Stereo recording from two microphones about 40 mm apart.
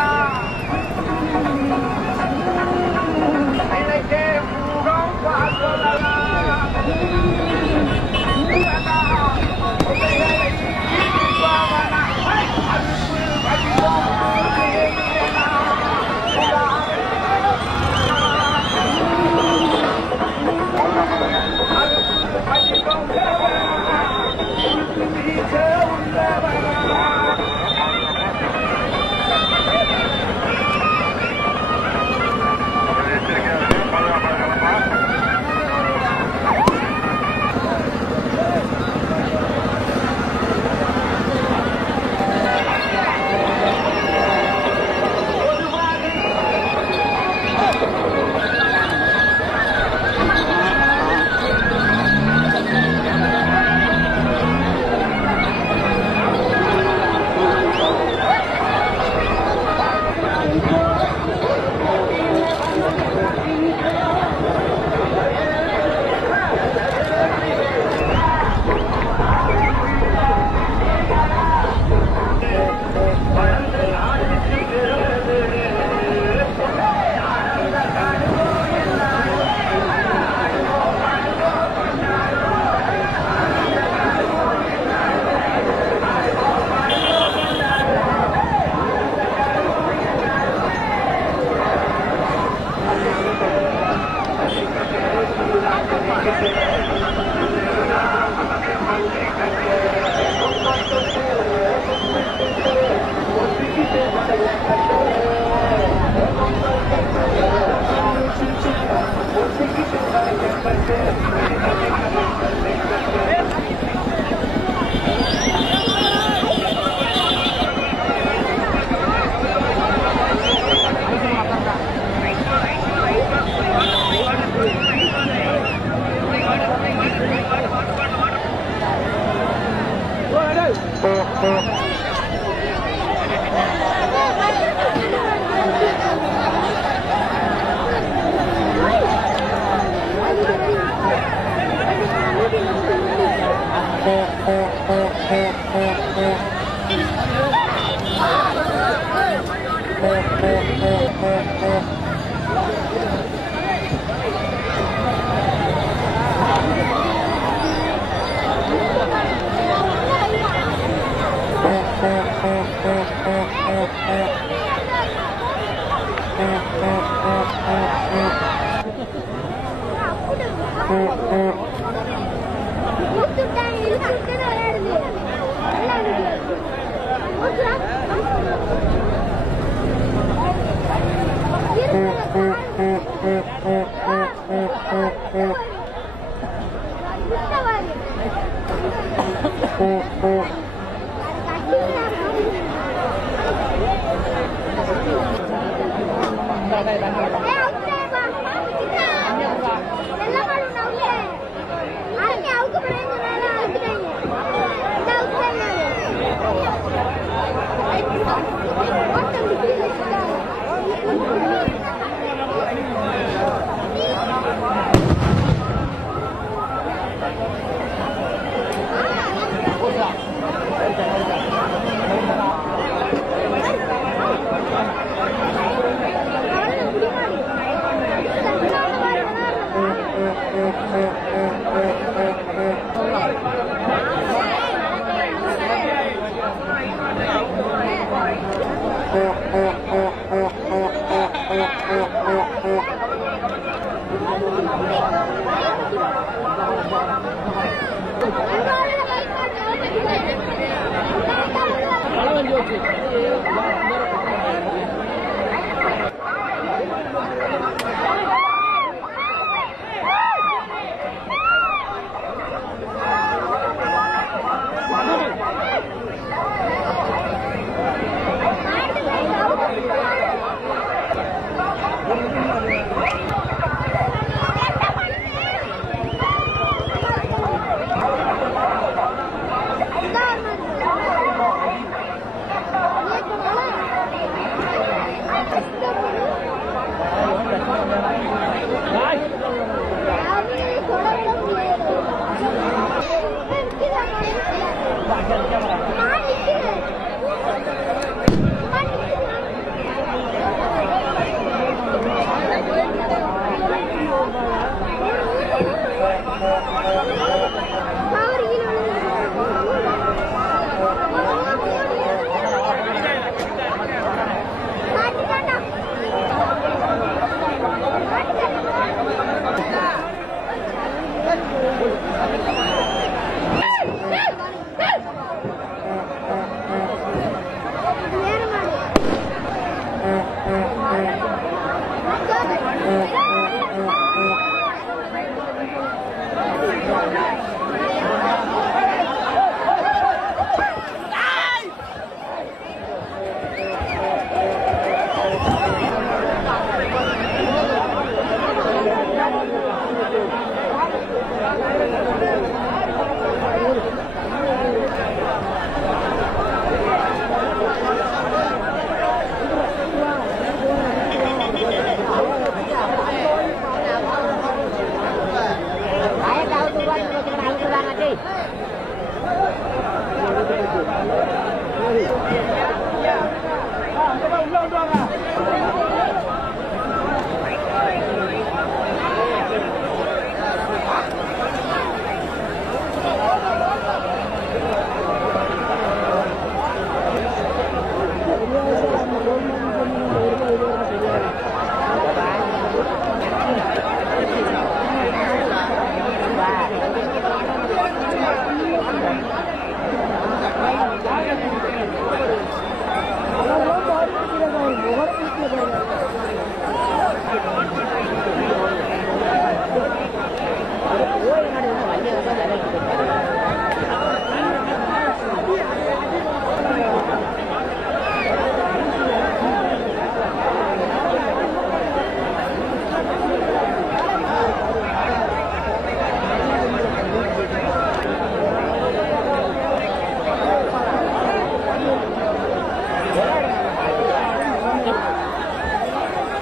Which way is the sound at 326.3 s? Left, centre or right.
Right.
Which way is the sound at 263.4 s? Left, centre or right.
Right.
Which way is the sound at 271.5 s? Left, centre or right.
Right.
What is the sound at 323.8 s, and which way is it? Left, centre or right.
Bow-wow, right.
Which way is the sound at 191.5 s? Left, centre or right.
Right.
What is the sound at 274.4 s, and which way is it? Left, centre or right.
Hubbub, right.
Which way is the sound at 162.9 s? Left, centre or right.
Right.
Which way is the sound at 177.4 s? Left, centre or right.
Right.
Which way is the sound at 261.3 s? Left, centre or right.
Centre.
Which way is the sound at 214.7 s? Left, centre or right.
Right.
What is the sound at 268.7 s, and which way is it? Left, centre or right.
Chatter, left.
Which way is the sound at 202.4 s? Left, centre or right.
Centre.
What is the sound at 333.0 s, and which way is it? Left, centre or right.
Music, right.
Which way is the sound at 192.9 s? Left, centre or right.
Right.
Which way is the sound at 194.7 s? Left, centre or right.
Right.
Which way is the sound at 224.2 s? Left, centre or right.
Right.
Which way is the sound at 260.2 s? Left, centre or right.
Right.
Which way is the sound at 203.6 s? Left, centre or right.
Right.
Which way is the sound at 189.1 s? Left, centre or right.
Right.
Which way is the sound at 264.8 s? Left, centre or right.
Left.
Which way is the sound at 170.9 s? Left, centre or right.
Right.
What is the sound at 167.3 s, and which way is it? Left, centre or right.
Honk, centre.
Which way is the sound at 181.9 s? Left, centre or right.
Right.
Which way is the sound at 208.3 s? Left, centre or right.
Right.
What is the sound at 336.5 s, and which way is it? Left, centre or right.
Chatter, right.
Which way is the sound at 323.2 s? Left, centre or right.
Right.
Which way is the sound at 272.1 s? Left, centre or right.
Right.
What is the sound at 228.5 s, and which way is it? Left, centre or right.
Chatter, right.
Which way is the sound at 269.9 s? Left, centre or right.
Right.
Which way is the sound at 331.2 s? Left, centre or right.
Right.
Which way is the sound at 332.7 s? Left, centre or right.
Right.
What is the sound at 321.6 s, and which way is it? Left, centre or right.
Chatter, right.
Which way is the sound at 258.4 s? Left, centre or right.
Right.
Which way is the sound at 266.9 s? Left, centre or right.
Right.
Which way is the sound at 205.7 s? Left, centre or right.
Right.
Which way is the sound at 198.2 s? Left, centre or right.
Right.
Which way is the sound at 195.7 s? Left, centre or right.
Right.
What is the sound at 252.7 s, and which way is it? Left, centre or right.
Chatter, right.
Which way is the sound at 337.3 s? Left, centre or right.
Right.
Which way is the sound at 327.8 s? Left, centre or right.
Right.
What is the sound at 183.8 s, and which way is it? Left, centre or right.
Speech, right.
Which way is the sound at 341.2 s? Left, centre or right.
Centre.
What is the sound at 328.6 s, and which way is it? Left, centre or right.
Fireworks, right.